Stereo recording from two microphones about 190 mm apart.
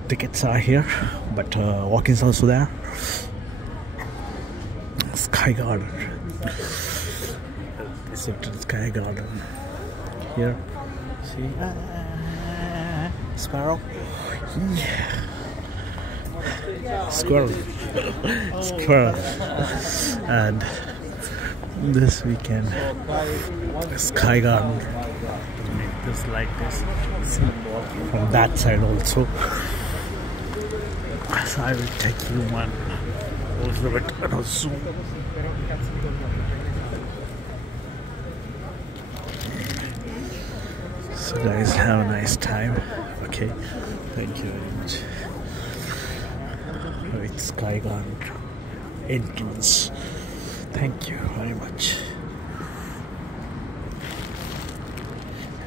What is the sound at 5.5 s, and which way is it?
A man's voice, 80° right.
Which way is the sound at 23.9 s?
90° right.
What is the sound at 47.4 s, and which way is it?
Speech, 30° right (ahead or behind).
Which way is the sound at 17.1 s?
45° right (ahead or behind).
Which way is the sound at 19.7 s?
90° right.